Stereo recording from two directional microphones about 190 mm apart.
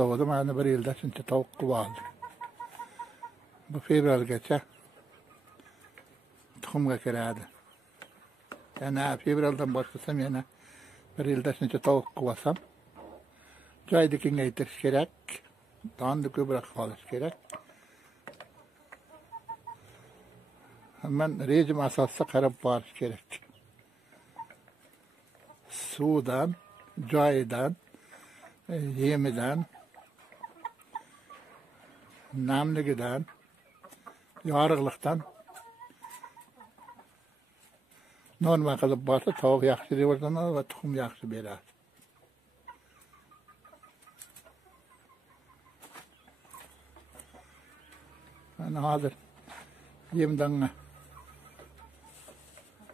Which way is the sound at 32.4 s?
Centre (ahead or behind).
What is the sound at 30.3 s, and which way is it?
Chicken, 5° right (ahead or behind).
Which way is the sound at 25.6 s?
Centre (ahead or behind).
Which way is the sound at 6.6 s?
Centre (ahead or behind).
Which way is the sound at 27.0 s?
Centre (ahead or behind).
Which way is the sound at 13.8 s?
10° right (ahead or behind).